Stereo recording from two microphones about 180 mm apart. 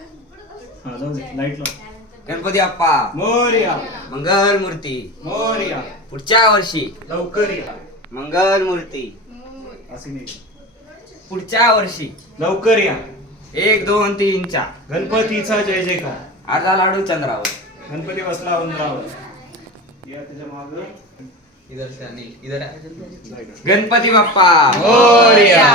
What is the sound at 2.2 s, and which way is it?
A man's voice, 15° left (ahead or behind).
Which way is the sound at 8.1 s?
15° left (ahead or behind).